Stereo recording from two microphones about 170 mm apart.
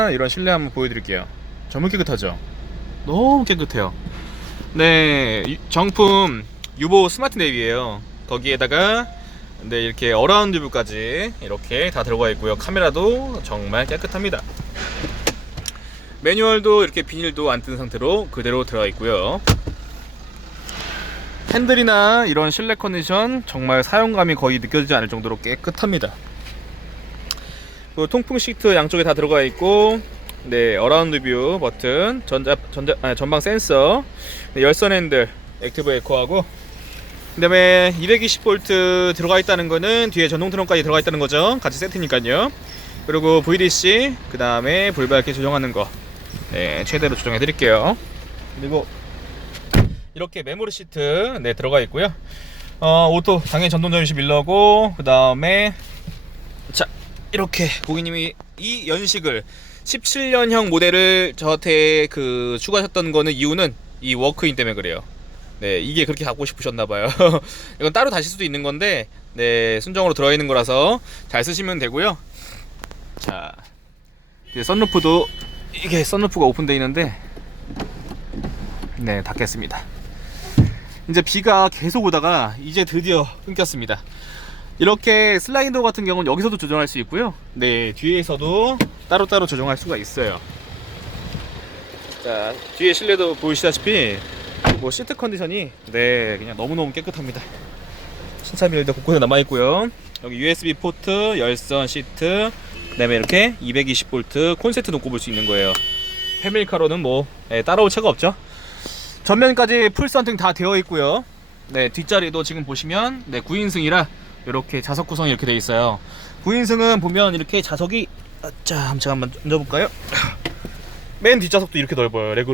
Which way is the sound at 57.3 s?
5° right (ahead or behind).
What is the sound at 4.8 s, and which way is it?
Speech, centre (ahead or behind).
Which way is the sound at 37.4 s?
Centre (ahead or behind).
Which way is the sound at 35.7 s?
25° right (ahead or behind).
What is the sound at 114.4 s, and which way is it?
Speech, 10° right (ahead or behind).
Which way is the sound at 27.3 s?
35° right (ahead or behind).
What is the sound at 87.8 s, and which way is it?
Speech, 50° right (ahead or behind).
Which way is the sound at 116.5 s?
15° right (ahead or behind).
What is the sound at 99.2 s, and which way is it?
Speech, 30° right (ahead or behind).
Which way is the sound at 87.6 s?
35° right (ahead or behind).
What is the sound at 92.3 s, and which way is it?
Speech, 20° right (ahead or behind).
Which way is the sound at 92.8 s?
5° right (ahead or behind).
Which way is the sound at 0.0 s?
20° right (ahead or behind).